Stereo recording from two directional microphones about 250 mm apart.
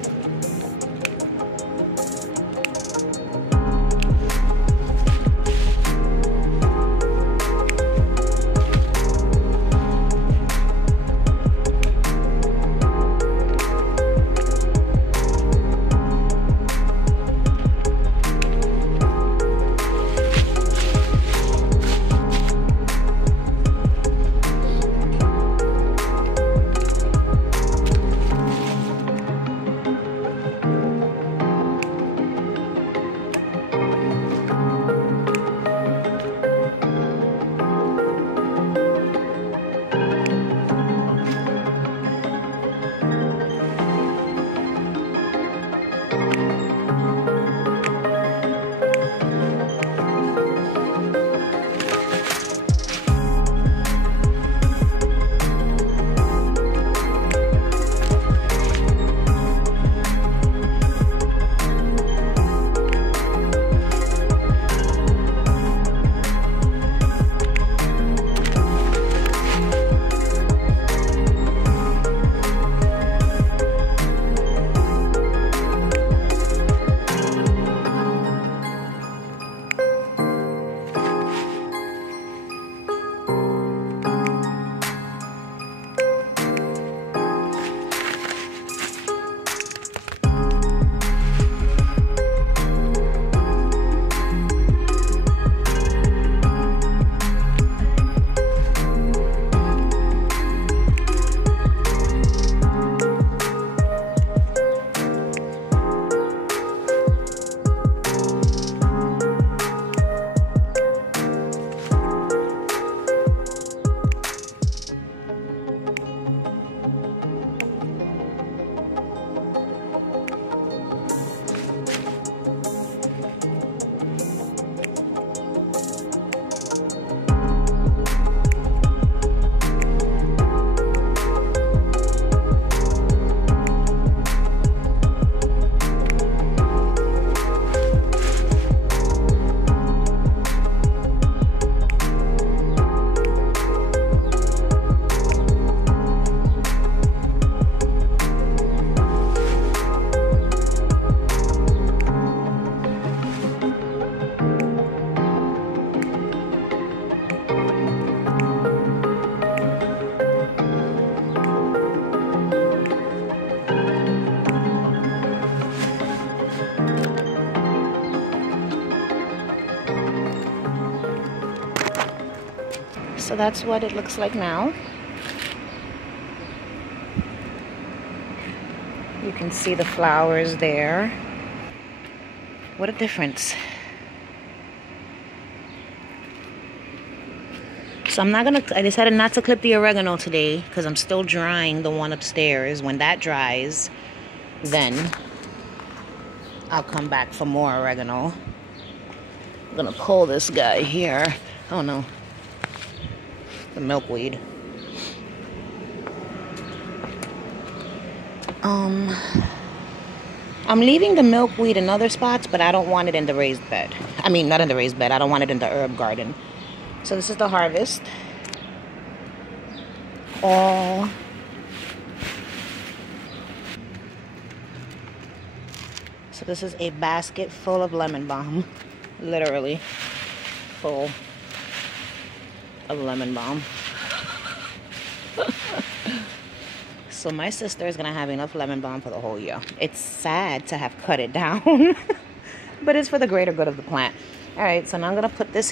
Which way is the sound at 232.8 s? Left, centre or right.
Centre.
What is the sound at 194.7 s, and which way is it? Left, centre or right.
Speech, centre.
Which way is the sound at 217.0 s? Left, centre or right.
Centre.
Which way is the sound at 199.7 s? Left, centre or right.
Centre.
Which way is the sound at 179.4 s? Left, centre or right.
Centre.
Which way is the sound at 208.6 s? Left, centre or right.
Centre.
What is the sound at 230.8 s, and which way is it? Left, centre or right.
Speech, centre.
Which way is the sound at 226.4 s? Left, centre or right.
Centre.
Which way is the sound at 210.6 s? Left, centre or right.
Centre.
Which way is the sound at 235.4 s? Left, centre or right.
Centre.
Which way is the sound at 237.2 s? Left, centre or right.
Centre.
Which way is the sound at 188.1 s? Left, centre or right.
Centre.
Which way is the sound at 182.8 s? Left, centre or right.
Centre.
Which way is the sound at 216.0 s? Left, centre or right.
Centre.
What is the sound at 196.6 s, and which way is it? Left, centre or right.
Speech, centre.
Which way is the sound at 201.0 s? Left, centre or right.
Centre.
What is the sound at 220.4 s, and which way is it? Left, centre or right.
Speech, centre.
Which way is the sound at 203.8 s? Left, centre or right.
Centre.